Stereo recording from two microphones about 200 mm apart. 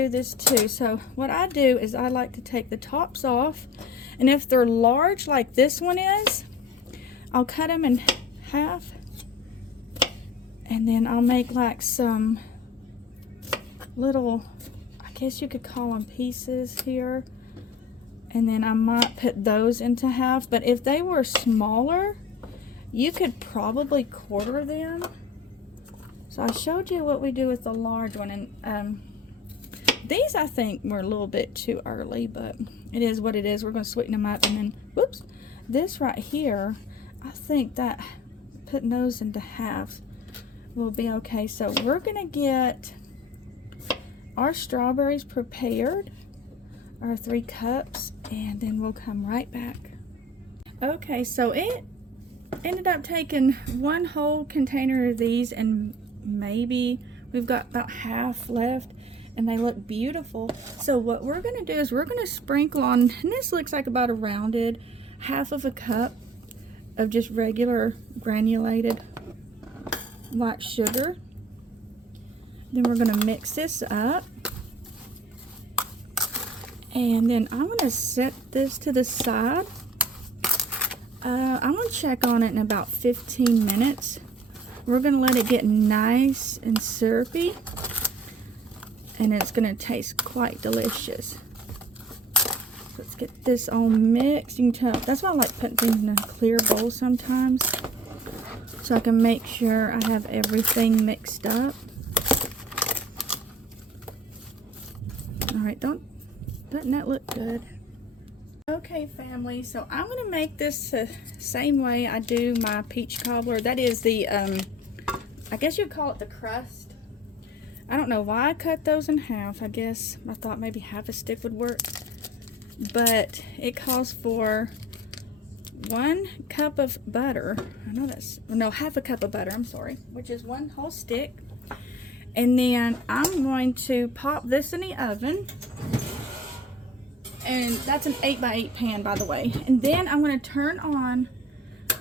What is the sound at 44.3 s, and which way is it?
A woman's voice, 45° left (ahead or behind).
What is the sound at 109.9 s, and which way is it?
A woman's voice, 35° left (ahead or behind).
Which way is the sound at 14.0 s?
45° left (ahead or behind).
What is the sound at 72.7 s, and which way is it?
A woman's voice, 45° right (ahead or behind).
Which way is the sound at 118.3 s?
50° left (ahead or behind).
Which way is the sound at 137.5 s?
50° right (ahead or behind).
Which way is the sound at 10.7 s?
50° left (ahead or behind).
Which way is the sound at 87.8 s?
10° left (ahead or behind).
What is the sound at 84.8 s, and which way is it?
A woman's voice, 40° right (ahead or behind).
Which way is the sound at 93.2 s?
40° right (ahead or behind).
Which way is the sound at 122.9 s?
55° left (ahead or behind).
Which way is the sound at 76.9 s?
30° right (ahead or behind).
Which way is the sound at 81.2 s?
35° right (ahead or behind).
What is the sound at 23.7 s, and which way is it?
A woman's voice, 45° left (ahead or behind).